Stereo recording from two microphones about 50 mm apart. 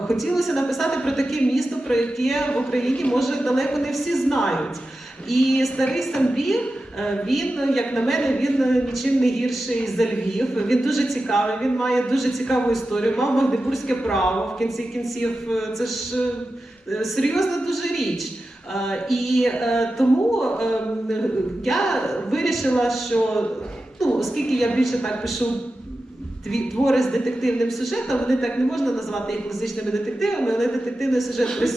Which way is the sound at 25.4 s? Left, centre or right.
Left.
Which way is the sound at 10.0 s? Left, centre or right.
Centre.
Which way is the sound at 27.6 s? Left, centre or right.
Centre.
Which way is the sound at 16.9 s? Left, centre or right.
Centre.